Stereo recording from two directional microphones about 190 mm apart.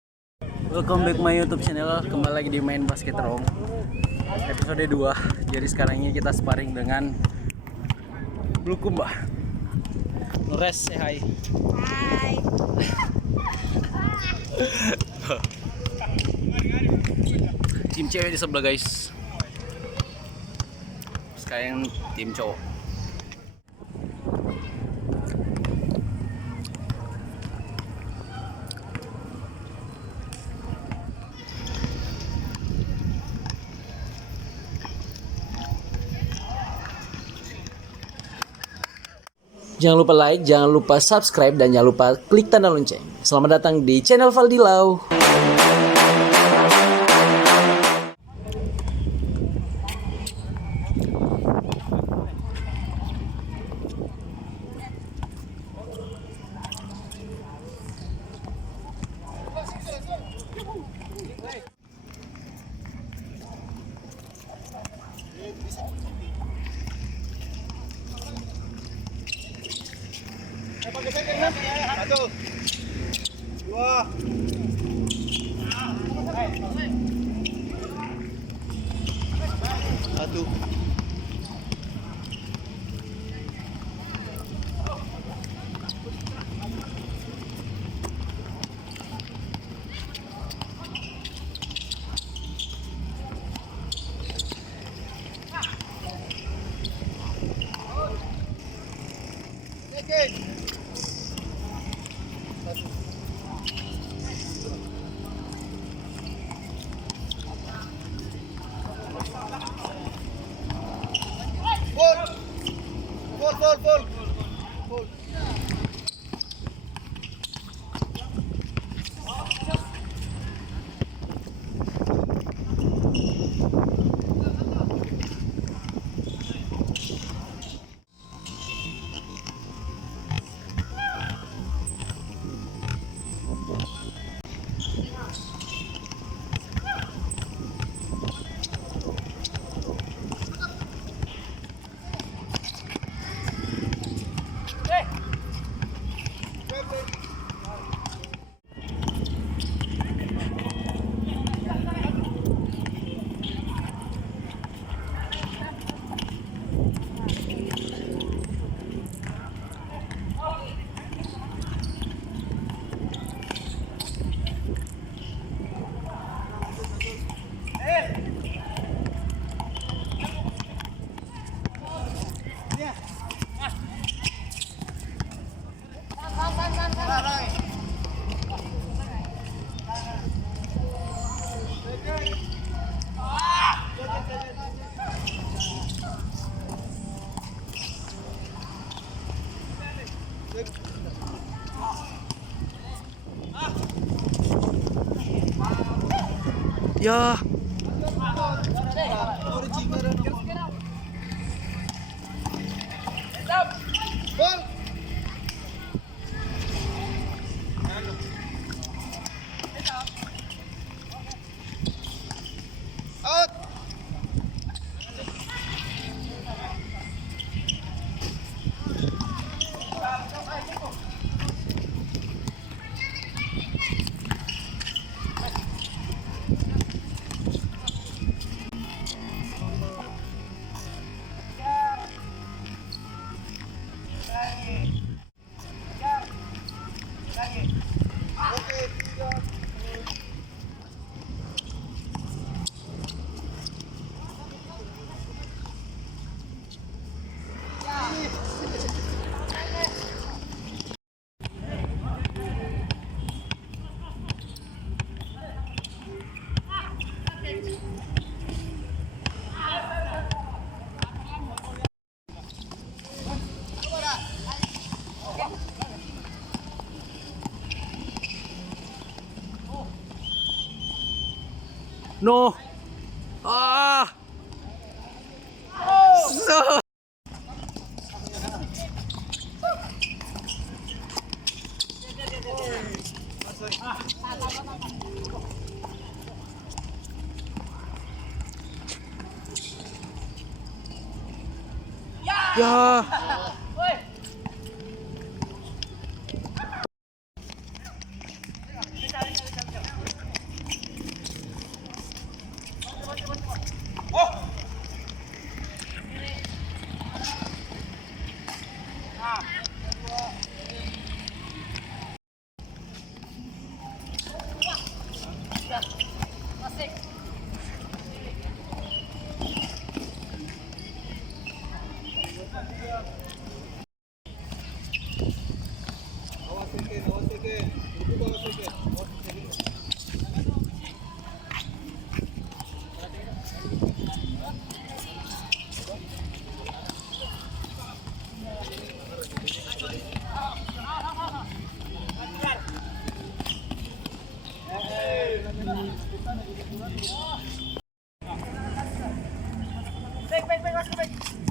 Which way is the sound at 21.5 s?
5° left (ahead or behind).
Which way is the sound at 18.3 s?
25° left (ahead or behind).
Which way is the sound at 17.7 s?
10° left (ahead or behind).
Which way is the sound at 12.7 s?
45° left (ahead or behind).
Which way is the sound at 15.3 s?
5° right (ahead or behind).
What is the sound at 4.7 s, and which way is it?
Speech, 20° left (ahead or behind).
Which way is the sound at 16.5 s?
65° left (ahead or behind).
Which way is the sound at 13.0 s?
25° left (ahead or behind).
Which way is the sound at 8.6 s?
15° left (ahead or behind).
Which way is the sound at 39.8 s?
25° right (ahead or behind).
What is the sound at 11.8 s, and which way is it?
Speech, 10° left (ahead or behind).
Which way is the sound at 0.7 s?
15° left (ahead or behind).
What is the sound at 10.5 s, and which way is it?
Speech, 30° left (ahead or behind).